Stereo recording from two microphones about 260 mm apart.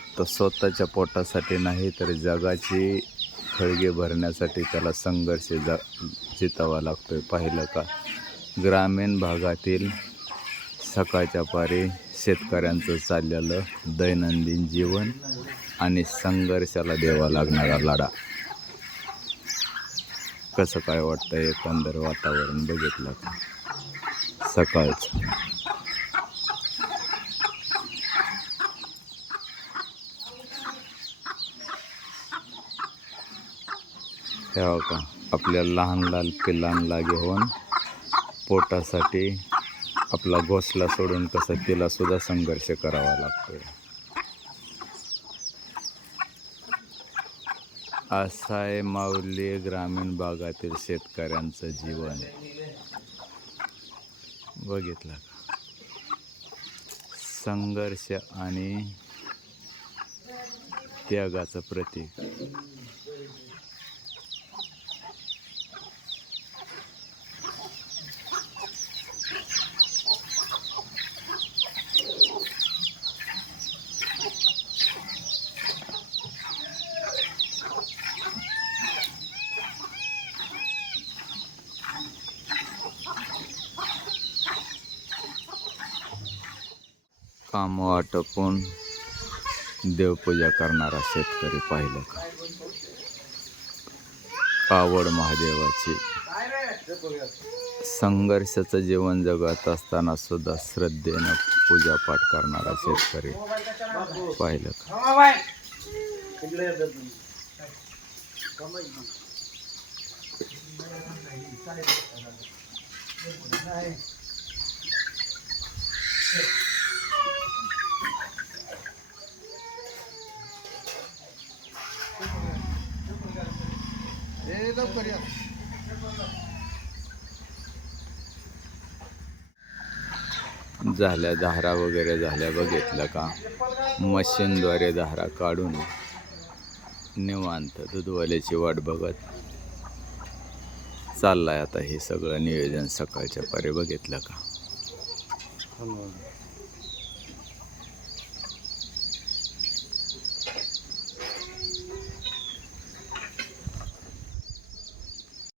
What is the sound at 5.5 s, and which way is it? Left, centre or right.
Speech, centre.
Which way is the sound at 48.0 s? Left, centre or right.
Centre.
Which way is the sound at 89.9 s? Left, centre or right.
Centre.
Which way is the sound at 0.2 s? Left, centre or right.
Centre.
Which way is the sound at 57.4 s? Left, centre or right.
Centre.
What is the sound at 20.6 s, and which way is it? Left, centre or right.
Speech, centre.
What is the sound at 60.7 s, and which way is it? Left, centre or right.
Chicken, left.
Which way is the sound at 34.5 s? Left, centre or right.
Centre.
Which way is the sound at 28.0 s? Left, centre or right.
Left.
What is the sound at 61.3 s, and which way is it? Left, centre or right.
Speech, left.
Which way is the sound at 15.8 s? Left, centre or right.
Centre.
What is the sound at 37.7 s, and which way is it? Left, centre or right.
Chicken, centre.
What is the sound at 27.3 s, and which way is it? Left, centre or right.
Fowl, left.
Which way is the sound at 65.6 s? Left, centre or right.
Right.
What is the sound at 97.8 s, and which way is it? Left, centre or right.
Speech, centre.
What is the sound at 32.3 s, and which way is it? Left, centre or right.
Chicken, centre.